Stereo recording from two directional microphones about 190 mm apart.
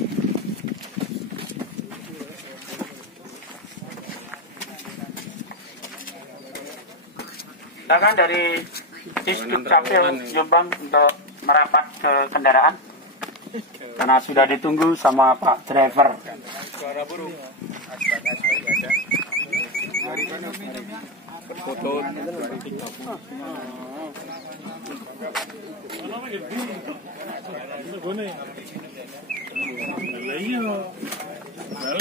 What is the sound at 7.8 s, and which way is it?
Speech, 55° left (ahead or behind).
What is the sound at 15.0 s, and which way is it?
A man's voice, 10° right (ahead or behind).